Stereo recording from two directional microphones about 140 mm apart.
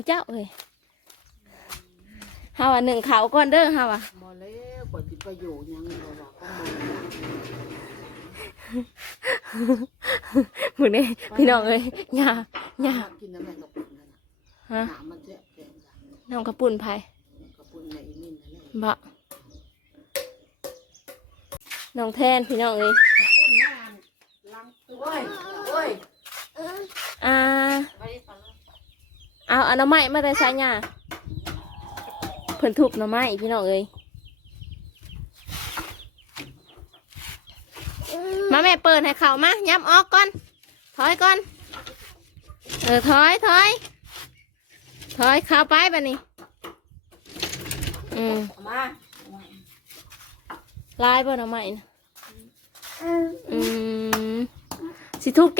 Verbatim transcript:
เจ้าเอ้ยเฮาอ่ะหนึ่งเขาก่อนเด้อเฮาอ่ะบ่แล้วกว่าสิประโยชน์ยังบ่ว่าก็มื้อนี้พี่น้องเอ้ยย่าย่ากินน้ำแม่กระปุกนั่นน่ะฮะน้ำมันแซ่บๆน้ำกระปุนไผกระปุนในอีนิ่นนั่นแหละบ่น้องแทนพี่น้องเอ้ยกระปุนน้ำล้างตัวโอ้ยโอ้ยอ่าเอาเอาหน่อไม้มาได้ใส่ย่าเพิ่นทุบหน่อไม้พี่น้องเอ้ยมาแม่เปิดให้เขามาย้ำออกก่อนถอยก่อนเออถอยถอยถอยเข้าไปแบบนี้อืมมาลายบ่หน่อไม้นะอืมสิทุบแก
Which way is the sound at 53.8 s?
5° left (ahead or behind).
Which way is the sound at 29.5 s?
25° left (ahead or behind).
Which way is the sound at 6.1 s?
25° left (ahead or behind).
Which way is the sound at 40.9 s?
65° left (ahead or behind).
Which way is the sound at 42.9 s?
65° left (ahead or behind).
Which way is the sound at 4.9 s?
20° left (ahead or behind).